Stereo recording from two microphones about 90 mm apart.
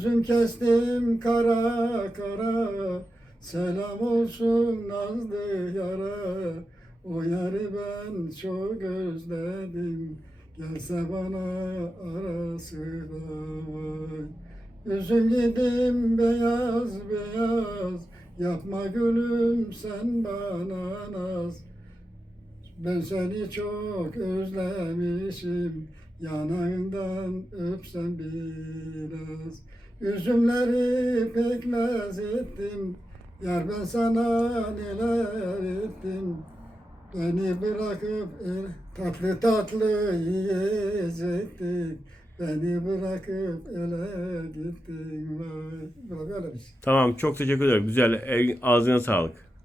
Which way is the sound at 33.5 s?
5° left (ahead or behind).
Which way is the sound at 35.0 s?
10° left (ahead or behind).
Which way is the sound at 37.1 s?
5° left (ahead or behind).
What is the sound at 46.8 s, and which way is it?
A man's voice, 15° left (ahead or behind).